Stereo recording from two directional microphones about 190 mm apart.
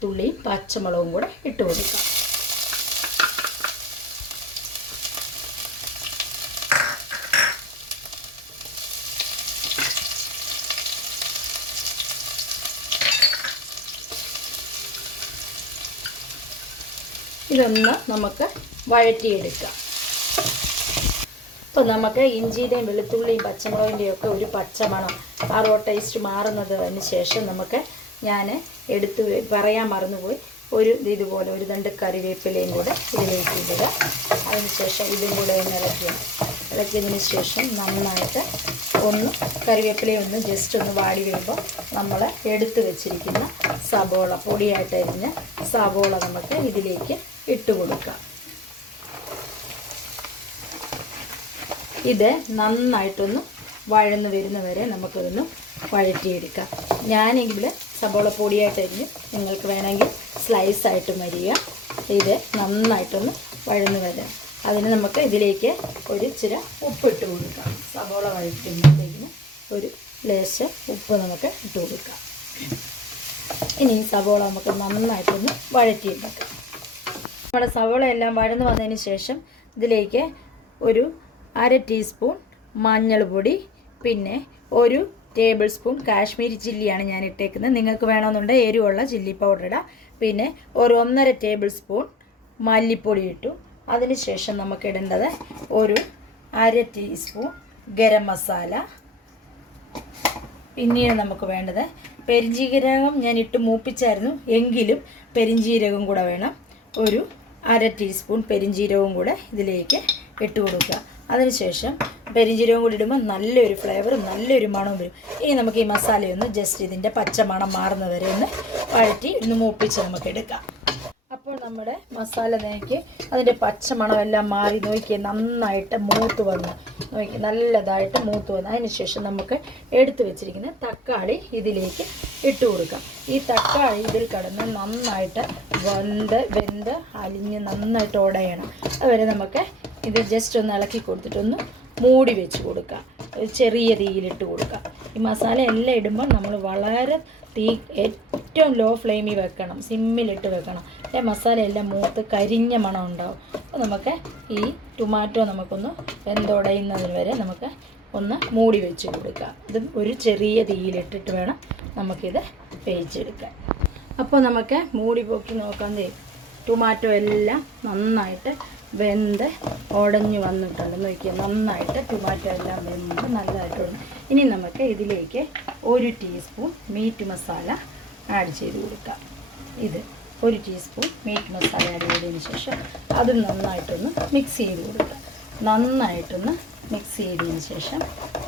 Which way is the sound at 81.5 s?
60° left (ahead or behind).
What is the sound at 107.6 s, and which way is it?
Speech, 45° left (ahead or behind).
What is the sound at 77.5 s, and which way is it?
A woman's voice, 40° left (ahead or behind).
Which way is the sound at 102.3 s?
40° left (ahead or behind).